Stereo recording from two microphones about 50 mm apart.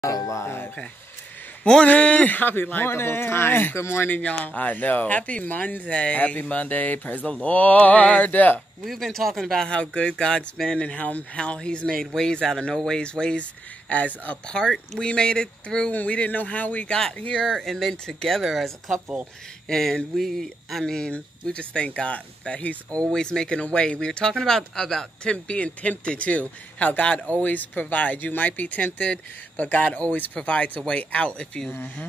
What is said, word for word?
Live. Okay. Morning. Probably live morning. The whole time. Good morning, y'all. I know. Happy Monday. Happy Monday. Praise the Lord. And we've been talking about how good God's been and how how He's made ways out of no ways. Ways as a part we made it through when we didn't know how we got here, and then together as a couple. And we, I mean, we just thank God that He's always making a way. We were talking about about temp being tempted too. How God always provides. You might be tempted, but God always provides a way out if you mm-hmm.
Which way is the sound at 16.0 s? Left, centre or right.
Left.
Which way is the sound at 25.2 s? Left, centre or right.
Left.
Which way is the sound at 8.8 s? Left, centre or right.
Centre.